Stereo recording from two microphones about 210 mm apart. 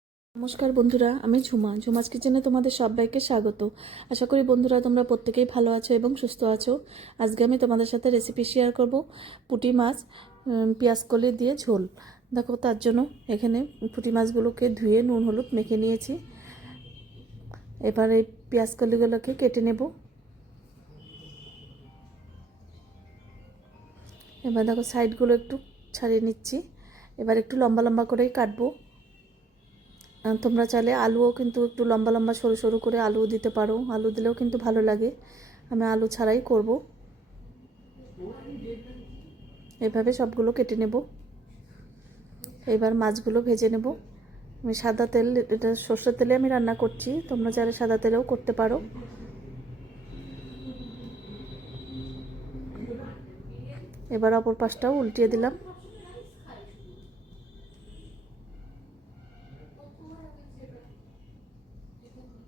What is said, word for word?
নমস্কার বন্ধুরা, আমি ঝুমা ঝুমাস কিচেনে তোমাদের সবাইকে স্বাগত। আশা করি বন্ধুরা তোমরা প্রত্যেকেই ভালো আছো এবং সুস্থ আছো। আজকে আমি তোমাদের সাথে রেসিপি শেয়ার করব পুঁটি মাছ পেঁয়াজ কলি দিয়ে ঝোল। দেখো, তার জন্য এখানে পুঁটি মাছগুলোকে ধুয়ে নুন হলুদ মেখে নিয়েছি। এবার এই পেঁয়াজ কলিগুলোকে কেটে নেব। এবার দেখো সাইডগুলো একটু ছাড়িয়ে নিচ্ছি। এবার একটু লম্বা লম্বা করেই কাটবো। তোমরা চাইলে আলুও কিন্তু একটু লম্বা লম্বা সরু সরু করে আলু দিতে পারো, আলু দিলেও কিন্তু ভালো লাগে। আমি আলু ছাড়াই করব। এভাবে সবগুলো কেটে নেব। এবার মাছগুলো ভেজে নেব। আমি সাদা তেল, এটা সরষের তেলে আমি রান্না করছি, তোমরা চাইলে সাদা তেলেও করতে পারো। এবার অপর পাশটাও উল্টিয়ে দিলাম।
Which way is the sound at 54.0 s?
10° right (ahead or behind).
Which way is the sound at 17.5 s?
10° right (ahead or behind).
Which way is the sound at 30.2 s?
15° right (ahead or behind).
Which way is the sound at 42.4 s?
15° right (ahead or behind).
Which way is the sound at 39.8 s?
15° right (ahead or behind).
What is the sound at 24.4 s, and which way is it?
A woman's voice, 10° right (ahead or behind).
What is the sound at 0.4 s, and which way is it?
A woman's voice, 30° right (ahead or behind).